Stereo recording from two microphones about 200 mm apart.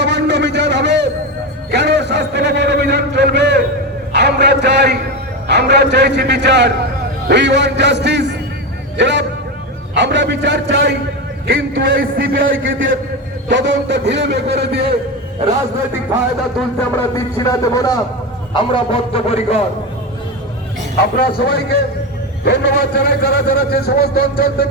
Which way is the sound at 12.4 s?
70° right (ahead or behind).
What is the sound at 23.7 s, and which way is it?
A man's voice, 50° left (ahead or behind).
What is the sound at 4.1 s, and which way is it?
A man's voice, 55° right (ahead or behind).